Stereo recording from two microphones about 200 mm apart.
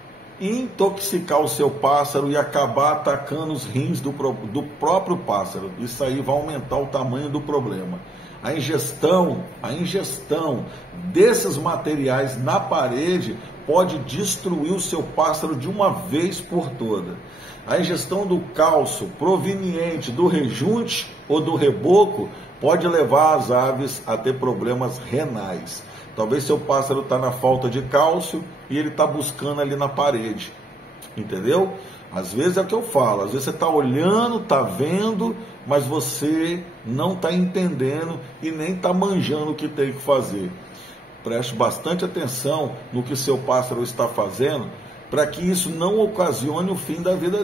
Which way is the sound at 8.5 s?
Centre (ahead or behind).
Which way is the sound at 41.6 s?
Centre (ahead or behind).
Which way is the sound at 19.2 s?
Centre (ahead or behind).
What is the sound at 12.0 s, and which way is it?
A man's voice, centre (ahead or behind).